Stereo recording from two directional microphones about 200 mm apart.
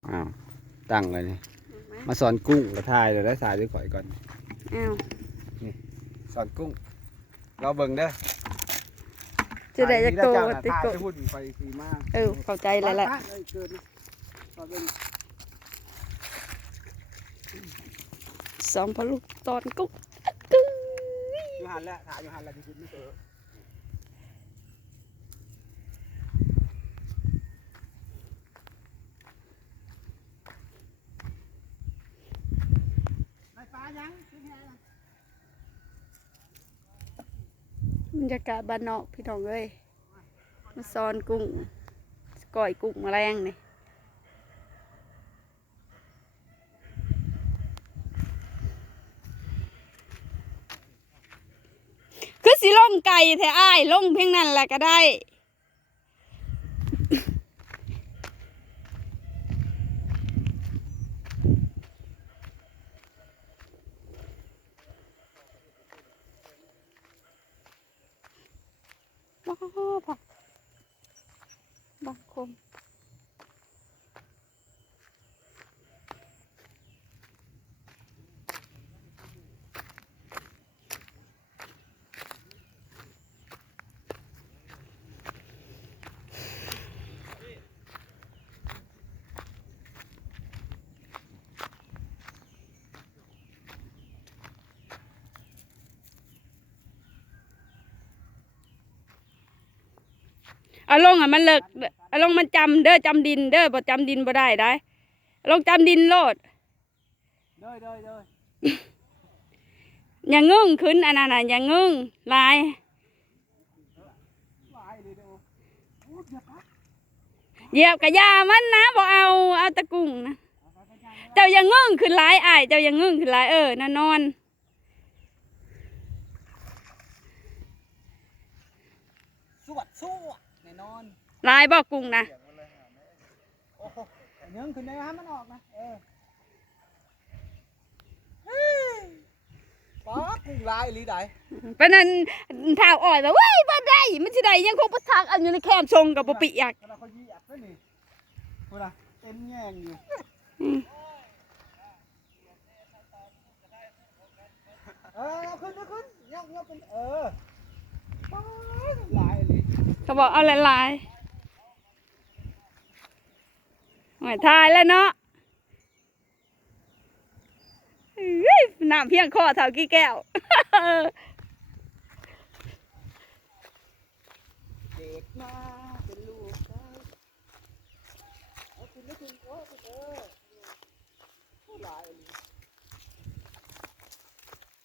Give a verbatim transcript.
อ้าวตั้งเลยนี่มาสอนกุ้งกระทายเลยได้สายด้วยข่อยก่อนอ้าวนี่สอนกุ้งเราเบิ่งเด้อจะได้จะโตติโกเออเข้าใจแล้วแหละสองพลูกตอนกุ้งอยู่หันแล้วถ่ายอยู่หันแล้วที่คุณไม่เจอบรรยากาศบ้านนอกพี่น้องเอ้ยมาซอนกุ้งก่อยกุ้งแมลงนี่คือสิล่มไก่แท้อ้ายล่มเพียงนั้นแหละก็ได้ผักบางคมเอาลงอ่ะมันเลิกเอาลงมันจำเด้อจำดินเด้อบ่จำดินบ่ได้ได้ลงจำดินโลดเด้อเด้อเด้ออย่างงึ้งขึ้นอันนั้นน่ะอย่างงึ้งลายเหยียบกระยามันนะบ่เอาเอาตะกุ้งนะเจ้าอย่างงึ้งขึ้นลายอ้ายเจ้าอย่างงึ้งขึ้นลายเออน่ะนอนสวดสวดลายบอกกุ้งนะโอ้โหเนื้อขึ้นได้ฮะมันออกนะเออป๊อกกุ้งลายหรือไดเป็นนั่นเท้าอ่อยแบบว้ายบ้าได้มันจะได้ยังคงประทักอันอยู่ในแคมชงกับปปีอยากเราเขายีอัดด้วยนี่พูดนะเต็มแง่งอยู่เออขึ้นขึ้นยกยกเป็นเออลายเลยเขาบอกเอาลายลายหอยทายแล้วเนาะน้ำเพียงคอเท่ากี่แก้วเด็กมาเป็นลูกเอาคุณไม่คุณโอ้คุณเออผู้หลาย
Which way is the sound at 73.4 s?
Centre (ahead or behind).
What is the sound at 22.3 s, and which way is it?
Speech, centre (ahead or behind).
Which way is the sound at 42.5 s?
5° left (ahead or behind).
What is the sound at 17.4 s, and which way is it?
Splash, 60° left (ahead or behind).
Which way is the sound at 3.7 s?
55° right (ahead or behind).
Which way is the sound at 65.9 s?
Centre (ahead or behind).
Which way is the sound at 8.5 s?
30° right (ahead or behind).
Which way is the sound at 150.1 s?
5° right (ahead or behind).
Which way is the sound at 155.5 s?
20° left (ahead or behind).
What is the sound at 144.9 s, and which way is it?
Speech, 15° right (ahead or behind).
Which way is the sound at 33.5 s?
15° right (ahead or behind).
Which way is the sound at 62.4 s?
5° left (ahead or behind).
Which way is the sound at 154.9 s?
15° left (ahead or behind).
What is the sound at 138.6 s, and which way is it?
Babbling, 20° left (ahead or behind).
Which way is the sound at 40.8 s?
10° left (ahead or behind).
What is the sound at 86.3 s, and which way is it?
Snort, 15° left (ahead or behind).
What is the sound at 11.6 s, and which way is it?
Speech, 10° right (ahead or behind).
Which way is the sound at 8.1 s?
30° right (ahead or behind).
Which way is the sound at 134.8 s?
5° left (ahead or behind).